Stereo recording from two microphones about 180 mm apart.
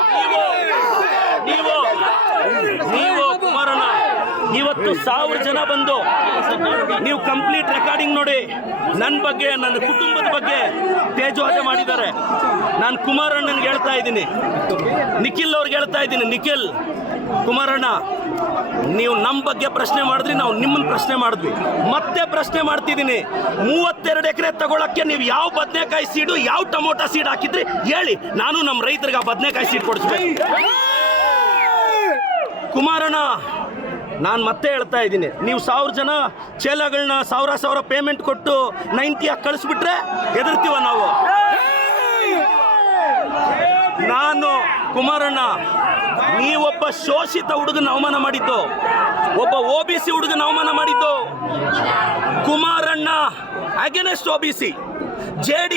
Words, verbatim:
ನೀವು ನೀವು ಕುಮಾರಣ್ಣ ಇವತ್ತು ಸಾವಿರ ಜನ ಬಂದು ನೀವು ಕಂಪ್ಲೀಟ್ ರೆಕಾರ್ಡಿಂಗ್ ನೋಡಿ ನನ್ನ ಬಗ್ಗೆ ನನ್ನ ಕುಟುಂಬದ ಬಗ್ಗೆ ತೇಜೋವಧೆ ಮಾಡಿದ್ದಾರೆ. ನಾನು ಕುಮಾರಣ್ಣನಿಗೆ ಹೇಳ್ತಾ ಇದ್ದೀನಿ, ನಿಖಿಲ್ ಅವ್ರಿಗೆ ಹೇಳ್ತಾ ಇದ್ದೀನಿ, ನಿಖಿಲ್ ಕುಮಾರಣ್ಣ ನೀವು ನಮ್ಮ ಬಗ್ಗೆ ಪ್ರಶ್ನೆ ಮಾಡಿದ್ರಿ, ನಾವು ನಿಮ್ಮನ್ನು ಪ್ರಶ್ನೆ ಮಾಡಿದ್ವಿ, ಮತ್ತೆ ಪ್ರಶ್ನೆ ಮಾಡ್ತಿದ್ದೀನಿ. ಮೂವತ್ತೆರಡು ಎಕರೆ ತಗೊಳಕ್ಕೆ ನೀವು ಯಾವ ಬದನೆಕಾಯಿ ಸೀಡು ಯಾವ ಟೊಮೊಟೊ ಸೀಡ್ ಹಾಕಿದ್ರಿ ಹೇಳಿ, ನಾನು ನಮ್ಮ ರೈತರಿಗೆ ಆ ಬದನೆಕಾಯಿ ಸೀಡ್ ಕೊಡಿಸ್ಬೇಕು. ಕುಮಾರಣ್ಣ ನಾನು ಮತ್ತೆ ಹೇಳ್ತಾ ಇದ್ದೀನಿ, ನೀವು ಸಾವಿರ ಜನ ಚೇಲಗಳನ್ನ ಸಾವಿರ ಸಾವಿರ ಪೇಮೆಂಟ್ ಕೊಟ್ಟು ನೈಂಟಿಯಾಗಿ ಕಳಿಸ್ಬಿಟ್ರೆ ಎದುರ್ತೀವ ನಾವು. ನಾನು ಕುಮಾರಣ್ಣ ನೀವೊಬ್ಬ ಶೋಷಿತ ಹುಡುಗನ ಅವಮಾನ ಮಾಡಿದ್ದು, ಒಬ್ಬ ಒ ಬಿ ಸಿ ಹುಡುಗನ ಅವಮಾನ ಮಾಡಿದ್ದು. ಕುಮಾರಣ್ಣ against O B C J D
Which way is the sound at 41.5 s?
60° left (ahead or behind).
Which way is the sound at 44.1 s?
Centre (ahead or behind).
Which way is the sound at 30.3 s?
70° left (ahead or behind).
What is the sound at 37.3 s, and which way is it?
A man's voice, 5° left (ahead or behind).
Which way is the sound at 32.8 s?
5° left (ahead or behind).